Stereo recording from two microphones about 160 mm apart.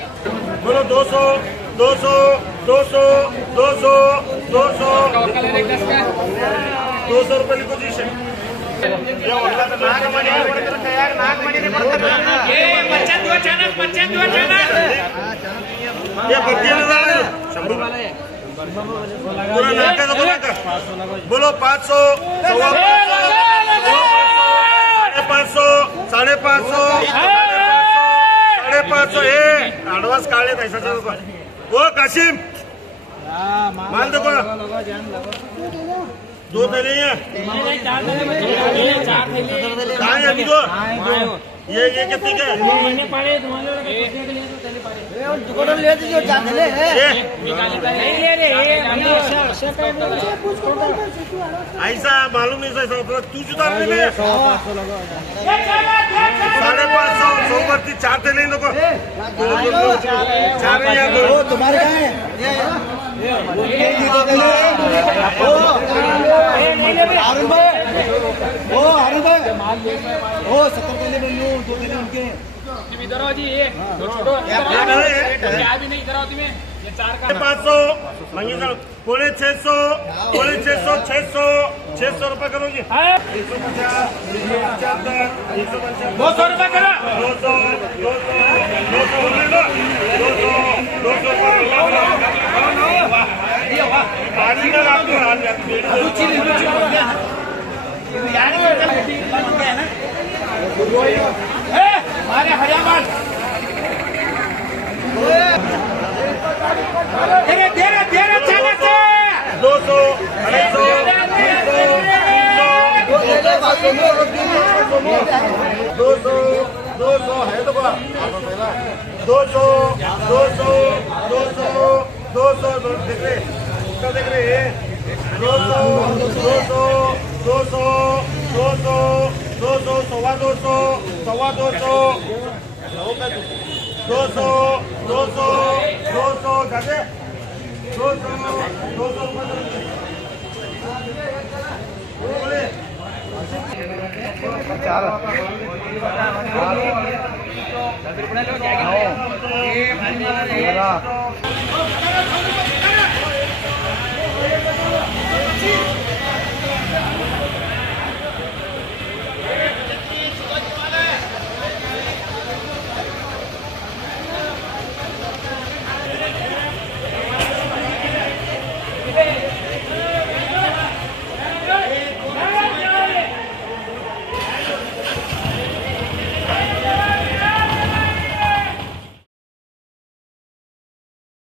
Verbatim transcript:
बोलो दो सौ दो सौ दो सौ दो सौ दो सौ दो सौ रुपये लिखो जी बोलो पाँच सौ पाँच सौ साढ़े पाँच सौ साढ़े पाँच सौ एडवांस काढले पैशाचा ओ काशिम माल दो दो थैली है काय है दो ये ये कितने के मैंने पाड़े तुम्हारे के लिए तो चले पाड़े ए दुकान ले दीजिए चार थैले है नहीं ले रे ऐसा मालूम नहीं ऐसा तू जुदार ले साढ़े पाँच सौ सौ भरती चार थैले नको चार या दो तुम्हारे कहाँ है अरुण भाई ओ अरुण भाई ओ सत्तर थैले बोल लो दो थैले उनके इधर आओ जी ये छोड़ो क्या भी नहीं इधर आओ तुम्हें ये चार का पाँच सौ मंगे पौने छह सौ पौने छह सौ छह सौ छह सौ रुपए करो जी एक सौ पचास एक सौ पचास दो सौ रुपए करो दो सौ दो सौ दो सौ दो सौ दो सौ पानी का आपको हाल जाती है अरे हरियाणा तेरे तेरे तेरे चले से दो सौ अढ़ाई सौ दो सौ दो सौ है तो दो सौ दो सौ दो सौ दो सौ देख रहे देख रहे दो सौ दो सौ दो सौ दो सौ दो सौ सवा दो सौ सवा दो सौ दो सौ दो सौ दो सौ जाते दो सौ दो सौ चार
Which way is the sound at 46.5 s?
10° right (ahead or behind).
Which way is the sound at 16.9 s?
Centre (ahead or behind).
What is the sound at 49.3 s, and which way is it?
Speech, 60° left (ahead or behind).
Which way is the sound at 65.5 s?
50° left (ahead or behind).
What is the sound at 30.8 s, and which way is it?
A man's voice, 10° left (ahead or behind).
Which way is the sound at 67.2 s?
50° left (ahead or behind).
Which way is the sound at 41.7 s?
10° left (ahead or behind).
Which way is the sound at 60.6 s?
10° left (ahead or behind).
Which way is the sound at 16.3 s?
10° left (ahead or behind).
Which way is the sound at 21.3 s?
20° left (ahead or behind).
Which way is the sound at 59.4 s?
5° left (ahead or behind).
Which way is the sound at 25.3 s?
10° left (ahead or behind).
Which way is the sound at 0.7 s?
10° left (ahead or behind).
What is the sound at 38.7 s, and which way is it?
Speech, 40° left (ahead or behind).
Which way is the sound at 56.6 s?
15° left (ahead or behind).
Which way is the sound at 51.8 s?
10° left (ahead or behind).